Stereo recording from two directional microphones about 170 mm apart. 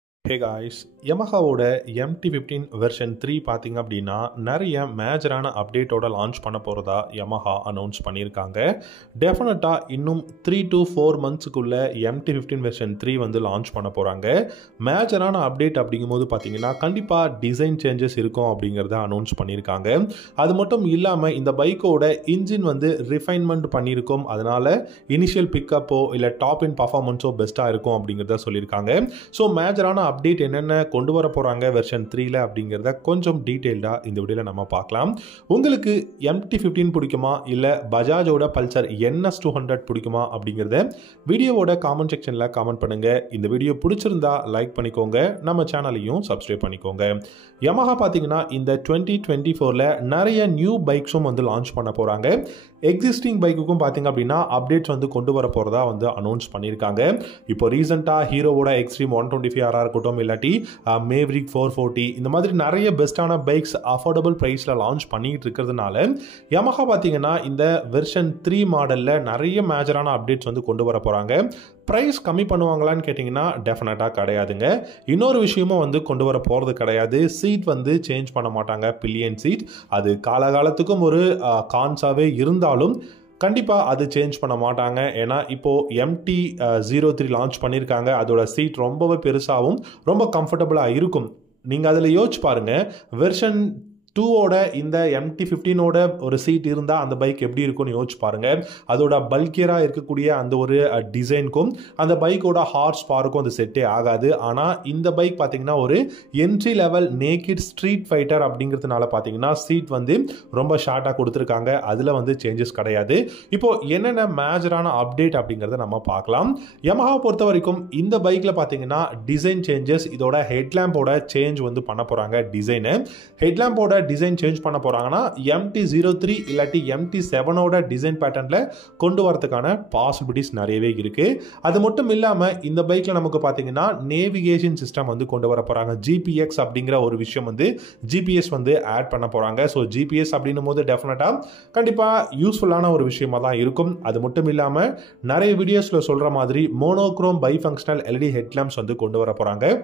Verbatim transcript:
Hey guys, Yamahaவோட M T fifteen version three பாத்தீங்க அப்படின்னா நிறைய மேஜரான அப்டேட்டோட லான்ச் பண்ண போறதா Yamaha அனௌன்ஸ் பண்ணியிருக்காங்க. டெஃபினட்டா இன்னும் three to four மந்த்ஸ்க்குள்ள M T fifteen version three வந்து லான்ச் பண்ண போறாங்க. மேஜரான அப்டேட் அப்படிங்கும்போது பாத்தீங்கன்னா கண்டிப்பா டிசைன் சேஞ்சஸ் இருக்கும் அப்படிங்கறத அனௌன்ஸ் பண்ணியிருக்காங்க. அது மட்டும் இல்லாம இந்த பைக்கோட இன்ஜின் வந்து ரிஃபைன்மெண்ட் பண்ணியிருக்கும். அதனால இனிஷியல் பிக்கப்போ இல்ல டாப் இன் பர்ஃபார்மன்ஸோ பெஸ்டா இருக்கும் அப்படிங்கறத சொல்லியிருக்காங்க. ஸோ மேஜரான அப்டேட் என்னென்ன கொண்டு வர போறாங்க வெர்ஷன் three ல அப்படிங்கறத கொஞ்சம் டீடைலா இந்த வீடியோல நம்ம பார்க்கலாம். உங்களுக்கு M T fifteen பிடிக்குமா இல்ல பஜாஜோட Pulsar N S two hundred பிடிக்குமா அப்படிங்கறத வீடியோவோட கமெண்ட் செக்ஷன்ல கமெண்ட் பண்ணுங்க. இந்த வீடியோ பிடிச்சிருந்தா லைக் பண்ணிக்கோங்க, நம்ம சேனலையும் சப்ஸ்கிரைப் பண்ணிக்கோங்க. Yamaha பாத்தீங்கன்னா இந்த twenty twenty-four ல நிறைய நியூ பைக்ஸும் வந்து லான்ச் பண்ண போறாங்க. எக்ஸிஸ்டிங் பைக்குக்கும் பாத்தீங்க அப்படின்னா அப்டேட்ஸ் வந்து கொண்டு வர போறதா வந்து அனௌன்ஸ் பண்ணிருக்காங்க. இப்போ ரீசெண்டா ஹீரோவோட எக்ஸ்ட்ரீம் one twenty-five R இருக்கட்டும் இல்லாட்டி Maverick four forty இந்த மாதிரி நிறைய பெஸ்டான பைக்ஸ் அஃபோர்டபிள் பிரைஸ்ல லான்ச் பண்ணிட்டு இருக்கிறதுனால Yamaha பாத்தீங்கன்னா இந்த வெர்ஷன் three மாடல்ல நிறைய மேஜரான அப்டேட்ஸ் வந்து கொண்டு வர போறாங்க. பிரைஸ் கம்மி பண்ணுவாங்களான்னு கேட்டிங்கன்னா டெஃபினட்டா கிடையாதுங்க. இன்னொரு விஷயமும் வந்து கொண்டு வர போறது கிடையாது. சீட் வந்து சேஞ்ச் பண்ண மாட்டாங்க, பில்லியன் சீட். அது காலகாலத்துக்கும் ஒரு கான்ஸாவே இருந்தாலும் கண்டிப்பா அது சேஞ்ச் பண்ண மாட்டாங்க. ஏன்னா இப்போ M T zero three launch பண்ணியிருக்காங்க. அதோட சீட் ரொம்பவே பெருசாகவும் ரொம்ப கம்ஃபர்டபுளா இருக்கும். நீங்க அதில் யோசிச்சு பாருங்க, வெர்ஷன் two ஓட இந்த M T fifteen ஓட ஒரு சீட் இருந்தா அந்த பைக் எப்படி இருக்கும்னு யோசிச்சு பாருங்க. அதோட பல்கியரா இருக்கக்கூடிய அந்த ஒரு டிசைனுக்கும் அந்த பைக்கோட ஹார்ஸ் பவருக்கும் அது செட்டே ஆகாது. ஆனா இந்த பைக் பாத்தீங்கன்னா ஒரு entry level naked street fighter அப்படிங்கிறதுனால பாத்தீங்கன்னா சீட் வந்து ரொம்ப ஷார்ட்டா கொடுத்துருக்காங்க. அதுல வந்து சேஞ்சஸ் கிடையாது. இப்போ என்னென்ன மேஜரான அப்டேட் அப்படிங்கறத நம்ம பார்க்கலாம். Yamaha பொறுத்த வரைக்கும் இந்த பைக்ல பாத்தீங்கன்னா டிசைன் சேஞ்சஸ், இதோட ஹெட்லாம்போட சேஞ்ச் வந்து பண்ண போறாங்க. டிசைன் ஹெட்லாம்போட டிசைன் சேஞ்ச் பண்ண போறாங்கன்னா M T zero three இல்லாட்டி M T seven ஓட டிசைன் பேட்டர்ன்ல கொண்டு வரதுக்கான பாசிபிலிட்டிஸ் நிறையவே இருக்கு. அது மட்டும் இல்லாம இந்த பைக்ல நமக்கு பாத்தீங்கன்னா நேவிகேஷன் சிஸ்டம் வந்து கொண்டு வர போறாங்க. G P X அப்படிங்கிற ஒரு விஷயம் வந்து G P S வந்து ஆட் பண்ண போறாங்க. ஸோ G P S அப்படின்னும் போது டெஃபினட்டா கண்டிப்பா யூஸ்ஃபுல்லான ஒரு விஷயமா தான் இருக்கும். அது மட்டும் இல்லாம நிறைய வீடியோஸ்ல சொல்ற மாதிரி monochrome by functional L E D headlamps வந்து கொண்டு வர போறாங்க.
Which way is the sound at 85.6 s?
35° right (ahead or behind).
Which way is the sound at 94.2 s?
40° right (ahead or behind).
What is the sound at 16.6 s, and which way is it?
Speech, 30° right (ahead or behind).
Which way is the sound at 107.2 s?
35° right (ahead or behind).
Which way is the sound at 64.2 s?
40° right (ahead or behind).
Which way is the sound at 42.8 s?
35° right (ahead or behind).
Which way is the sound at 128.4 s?
35° right (ahead or behind).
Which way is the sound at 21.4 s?
30° right (ahead or behind).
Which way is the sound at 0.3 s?
30° right (ahead or behind).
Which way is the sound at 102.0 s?
25° right (ahead or behind).